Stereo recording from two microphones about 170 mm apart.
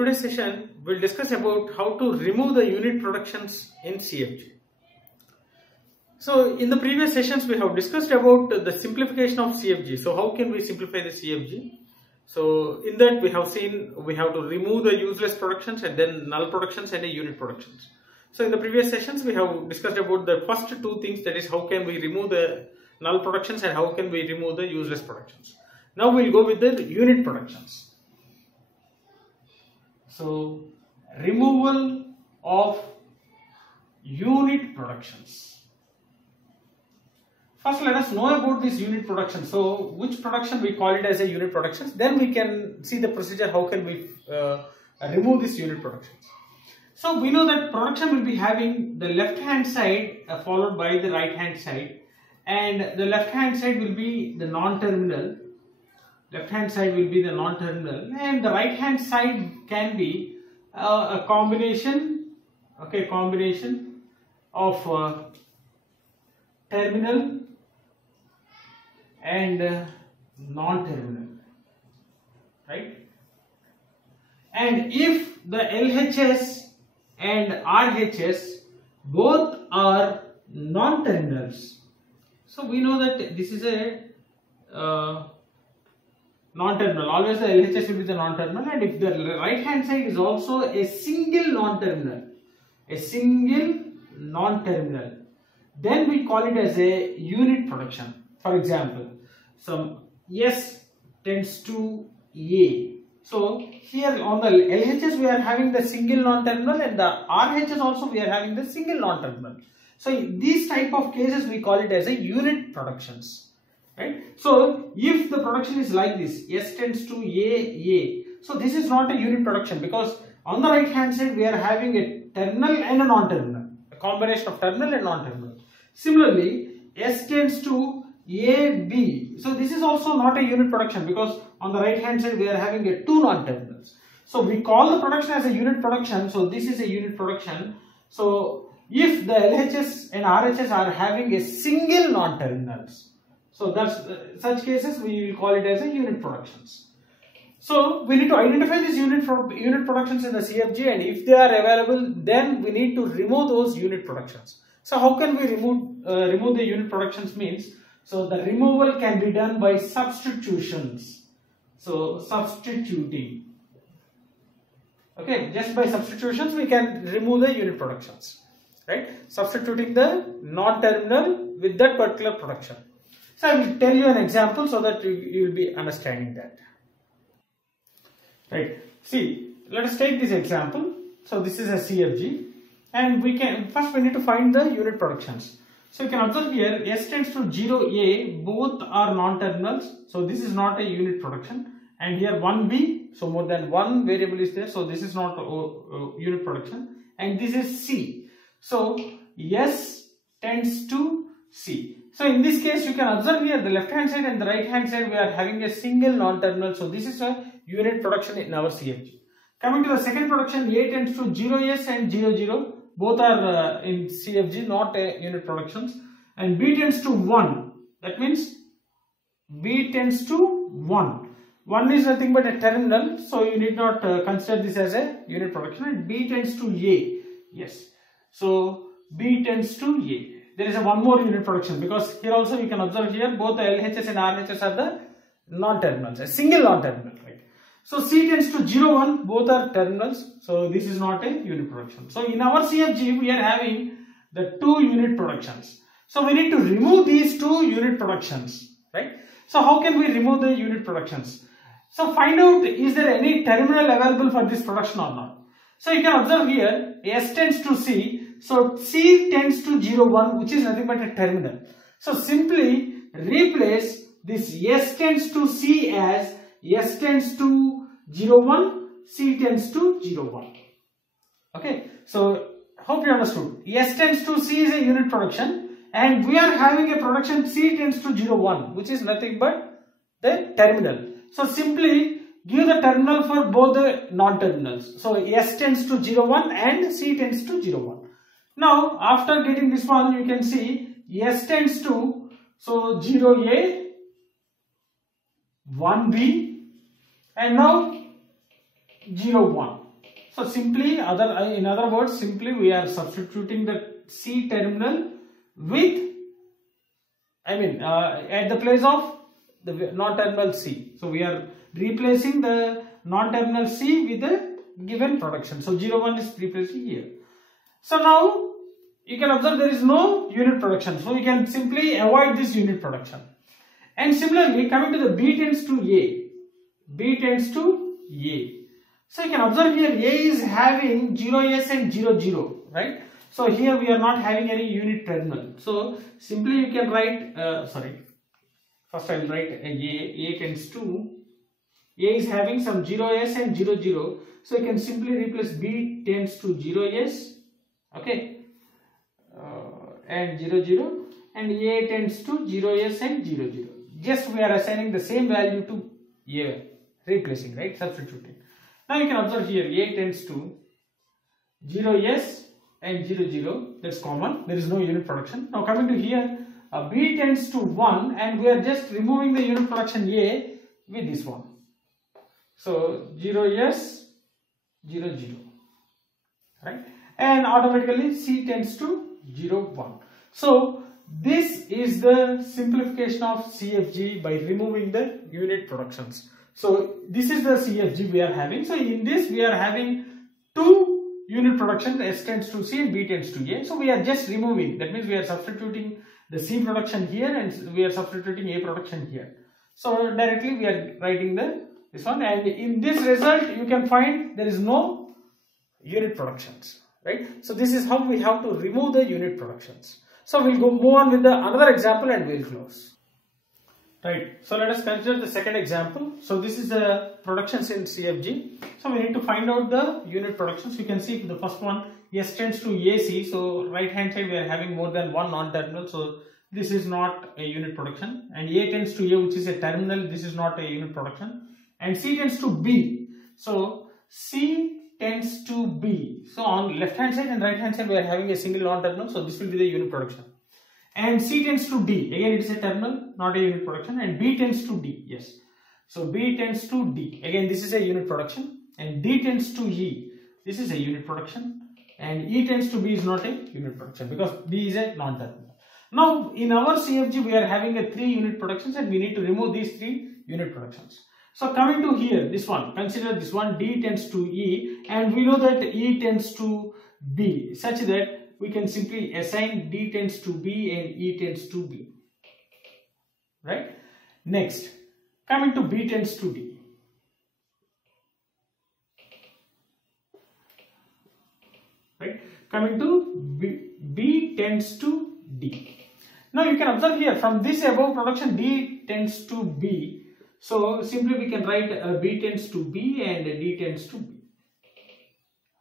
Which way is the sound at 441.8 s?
10° left (ahead or behind).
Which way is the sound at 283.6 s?
Centre (ahead or behind).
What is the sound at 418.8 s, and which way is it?
A man's voice, 5° left (ahead or behind).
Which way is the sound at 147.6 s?
10° left (ahead or behind).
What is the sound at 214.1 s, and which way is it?
A man's voice, 20° left (ahead or behind).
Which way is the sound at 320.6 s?
Centre (ahead or behind).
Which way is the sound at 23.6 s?
5° left (ahead or behind).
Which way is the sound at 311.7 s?
10° left (ahead or behind).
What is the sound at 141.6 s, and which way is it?
A woman's voice, 15° left (ahead or behind).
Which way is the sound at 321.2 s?
15° left (ahead or behind).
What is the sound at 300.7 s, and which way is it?
Speech, 15° left (ahead or behind).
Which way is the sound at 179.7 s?
10° left (ahead or behind).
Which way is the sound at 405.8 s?
20° left (ahead or behind).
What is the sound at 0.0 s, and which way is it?
A man's voice, 15° left (ahead or behind).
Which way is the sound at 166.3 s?
10° left (ahead or behind).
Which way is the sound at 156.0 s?
5° left (ahead or behind).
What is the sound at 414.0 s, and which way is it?
A man's voice, 15° left (ahead or behind).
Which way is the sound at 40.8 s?
15° left (ahead or behind).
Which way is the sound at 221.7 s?
20° left (ahead or behind).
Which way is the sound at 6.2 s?
20° left (ahead or behind).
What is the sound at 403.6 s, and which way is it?
A man's voice, 10° left (ahead or behind).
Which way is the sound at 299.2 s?
15° right (ahead or behind).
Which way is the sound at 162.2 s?
20° right (ahead or behind).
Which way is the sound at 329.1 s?
15° left (ahead or behind).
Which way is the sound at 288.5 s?
5° left (ahead or behind).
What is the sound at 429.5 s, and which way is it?
Speech, 15° left (ahead or behind).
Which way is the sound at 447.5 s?
20° left (ahead or behind).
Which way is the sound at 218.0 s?
10° left (ahead or behind).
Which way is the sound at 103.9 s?
15° left (ahead or behind).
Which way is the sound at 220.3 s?
15° left (ahead or behind).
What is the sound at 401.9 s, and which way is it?
A man's voice, 5° left (ahead or behind).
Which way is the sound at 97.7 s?
10° left (ahead or behind).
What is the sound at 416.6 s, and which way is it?
A man's voice, 10° left (ahead or behind).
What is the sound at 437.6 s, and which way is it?
Speech, 25° left (ahead or behind).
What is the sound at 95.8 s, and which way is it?
A man's voice, 10° right (ahead or behind).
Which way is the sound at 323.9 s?
5° right (ahead or behind).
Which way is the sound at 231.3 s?
15° left (ahead or behind).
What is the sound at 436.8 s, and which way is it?
Speech, 10° left (ahead or behind).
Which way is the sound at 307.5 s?
20° left (ahead or behind).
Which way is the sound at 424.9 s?
15° left (ahead or behind).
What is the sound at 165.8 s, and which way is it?
Speech, 15° right (ahead or behind).